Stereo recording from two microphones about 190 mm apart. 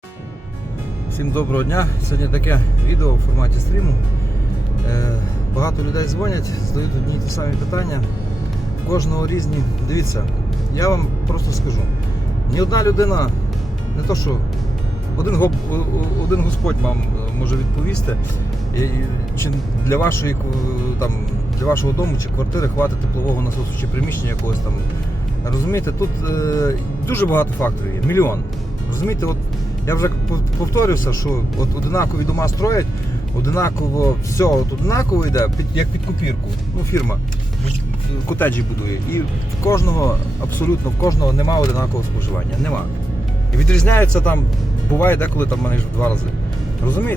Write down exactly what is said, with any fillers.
Всім доброго дня! Сьогодні таке відео в форматі стріму. Багато людей дзвонять, задають одні й ті самі питання. В кожного різні. Дивіться, я вам просто скажу. Ні одна людина, не то що один, один Господь вам може відповісти, чи для вашої, там, для вашого дому чи квартири хватить теплового насосу чи приміщення якогось там. Розумієте, тут е, дуже багато факторів є, мільйон. Розумієте, от я вже повторюся, що от одинакові дома строять, одинаково все, от одинаково йде, під, як під копірку. Ну, фірма котеджі будує. І в кожного, абсолютно в кожного нема одинакового споживання. Нема. І відрізняються там, буває деколи там в мене ж в два рази. Розумієте?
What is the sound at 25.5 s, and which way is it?
Speech, 15° left (ahead or behind).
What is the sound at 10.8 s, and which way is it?
Speech, 15° left (ahead or behind).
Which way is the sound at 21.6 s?
15° left (ahead or behind).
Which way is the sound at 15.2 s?
10° left (ahead or behind).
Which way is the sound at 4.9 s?
15° left (ahead or behind).